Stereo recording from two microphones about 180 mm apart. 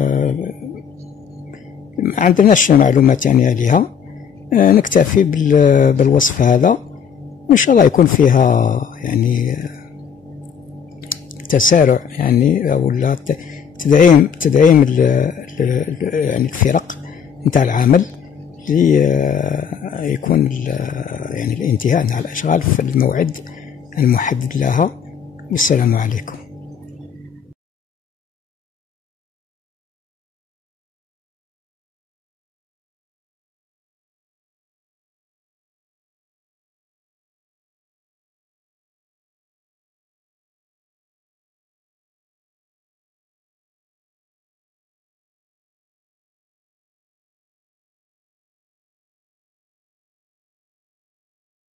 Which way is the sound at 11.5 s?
50° left (ahead or behind).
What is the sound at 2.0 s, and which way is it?
Speech, 45° left (ahead or behind).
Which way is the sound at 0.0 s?
45° left (ahead or behind).